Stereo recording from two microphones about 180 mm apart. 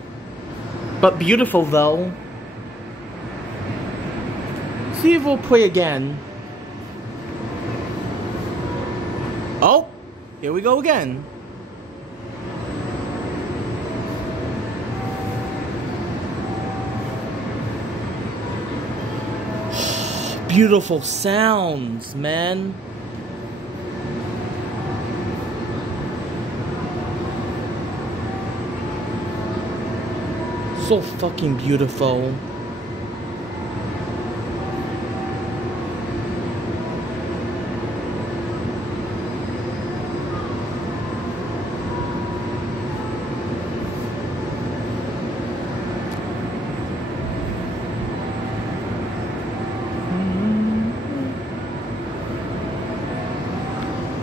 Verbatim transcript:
But beautiful though. See if we'll play again. Oh, here we go again. Beautiful sounds, man. So fucking beautiful.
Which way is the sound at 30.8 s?
35° right (ahead or behind).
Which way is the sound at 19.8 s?
40° right (ahead or behind).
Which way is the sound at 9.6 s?
50° right (ahead or behind).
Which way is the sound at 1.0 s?
5° left (ahead or behind).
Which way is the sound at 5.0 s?
5° right (ahead or behind).